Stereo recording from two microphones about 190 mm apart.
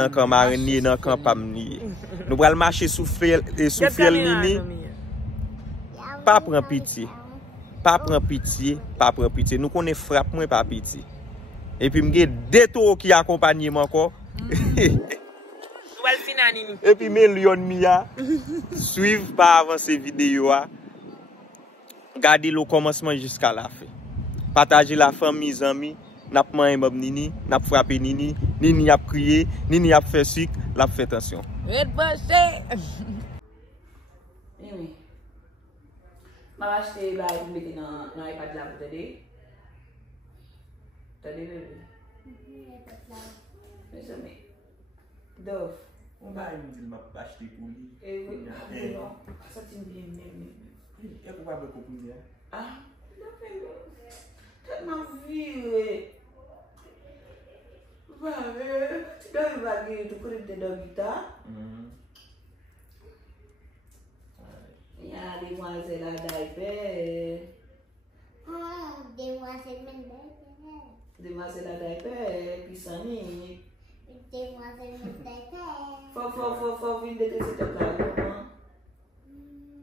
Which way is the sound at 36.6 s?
Centre (ahead or behind).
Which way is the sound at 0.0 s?
5° left (ahead or behind).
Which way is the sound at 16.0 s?
10° right (ahead or behind).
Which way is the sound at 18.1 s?
20° right (ahead or behind).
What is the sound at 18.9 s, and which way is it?
Speech, 5° left (ahead or behind).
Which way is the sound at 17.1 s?
Centre (ahead or behind).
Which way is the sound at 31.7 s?
25° right (ahead or behind).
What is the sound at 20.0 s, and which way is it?
Speech, 5° left (ahead or behind).